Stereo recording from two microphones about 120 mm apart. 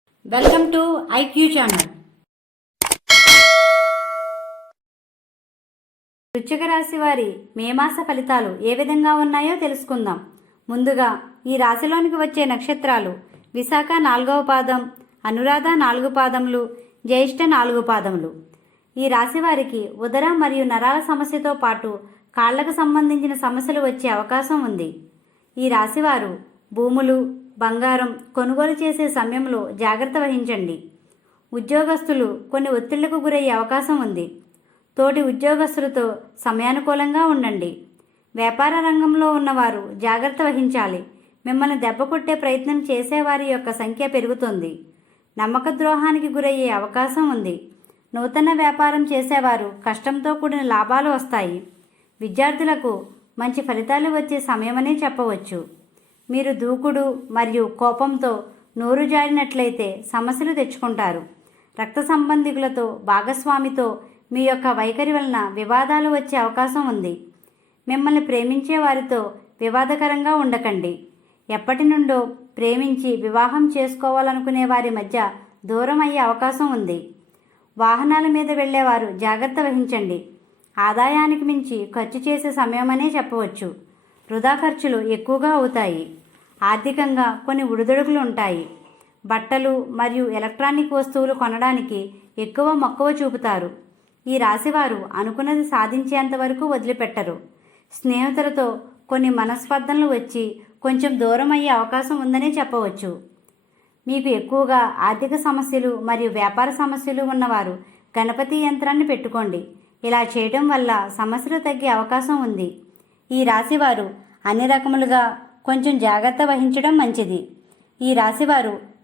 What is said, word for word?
Welcome to IQ channel. వృశ్చిక రాశి వారి మే మాస ఫలితాలు ఏ విధంగా ఉన్నాయో తెలుసుకుందాం. ముందుగా ఈ రాశిలోనికి వచ్చే నక్షత్రాలు విశాఖ నాలుగవ పాదం, అనురాధ నాలుగు పాదములు, జ్యేష్ఠ నాలుగు పాదములు. ఈ రాశి వారికి ఉదర మరియు నరాల సమస్యతో పాటు కాళ్లకు సంబంధించిన సమస్యలు వచ్చే అవకాశం ఉంది. ఈ రాశివారు భూములు, బంగారం కొనుగోలు చేసే సమయంలో జాగ్రత్త వహించండి. ఉద్యోగస్తులు కొన్ని ఒత్తిళ్లకు గురయ్యే అవకాశం ఉంది. తోటి ఉద్యోగస్తులతో సమయానుకూలంగా ఉండండి. వ్యాపార రంగంలో ఉన్నవారు జాగ్రత్త వహించాలి. మిమ్మల్ని దెబ్బ కొట్టే ప్రయత్నం చేసేవారి యొక్క సంఖ్య పెరుగుతుంది. నమ్మక ద్రోహానికి గురయ్యే అవకాశం ఉంది. నూతన వ్యాపారం చేసేవారు కష్టంతో కూడిన లాభాలు వస్తాయి. విద్యార్థులకు మంచి ఫలితాలు వచ్చే సమయమనే చెప్పవచ్చు. మీరు దూకుడు మరియు కోపంతో నోరు జారినట్లయితే సమస్యలు తెచ్చుకుంటారు. రక్త సంబంధికులతో భాగస్వామితో మీ యొక్క వైఖరి వలన వివాదాలు వచ్చే అవకాశం ఉంది. మిమ్మల్ని ప్రేమించే వారితో వివాదకరంగా ఉండకండి. ఎప్పటి నుండో ప్రేమించి వివాహం చేసుకోవాలనుకునే వారి మధ్య దూరం అయ్యే అవకాశం ఉంది. వాహనాల మీద వెళ్ళేవారు జాగ్రత్త వహించండి. ఆదాయానికి మించి ఖర్చు చేసే సమయమనే చెప్పవచ్చు. వృధా ఖర్చులు ఎక్కువగా అవుతాయి. ఆర్థికంగా కొన్ని ఒడిదుడుకులు ఉంటాయి. బట్టలు మరియు ఎలక్ట్రానిక్ వస్తువులు కొనడానికి ఎక్కువ మక్కువ చూపుతారు. ఈ రాశివారు అనుకున్నది సాధించేంత వరకు వదిలిపెట్టరు. స్నేహితులతో కొన్ని మనస్పర్ధనలు వచ్చి కొంచెం దూరం అయ్యే అవకాశం ఉందనే చెప్పవచ్చు. మీకు ఎక్కువగా ఆర్థిక సమస్యలు మరియు వ్యాపార సమస్యలు ఉన్నవారు గణపతి యంత్రాన్ని పెట్టుకోండి. ఇలా చేయడం వల్ల సమస్యలు తగ్గే అవకాశం ఉంది. ఈ రాశివారు అన్ని రకములుగా కొంచెం జాగ్రత్త వహించడం మంచిది. ఈ రాశివారు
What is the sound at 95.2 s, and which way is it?
A woman's voice, 25° right (ahead or behind).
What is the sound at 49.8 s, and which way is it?
A woman's voice, 10° right (ahead or behind).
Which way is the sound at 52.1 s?
15° right (ahead or behind).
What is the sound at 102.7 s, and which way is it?
A woman's voice, 25° right (ahead or behind).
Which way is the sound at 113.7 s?
40° right (ahead or behind).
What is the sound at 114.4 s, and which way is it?
A woman's voice, 30° right (ahead or behind).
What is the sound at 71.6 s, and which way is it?
A woman's voice, 25° right (ahead or behind).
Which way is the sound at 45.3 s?
20° right (ahead or behind).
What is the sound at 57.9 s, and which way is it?
A woman's voice, 20° right (ahead or behind).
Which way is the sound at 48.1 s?
30° right (ahead or behind).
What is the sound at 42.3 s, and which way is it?
A woman's voice, 25° right (ahead or behind).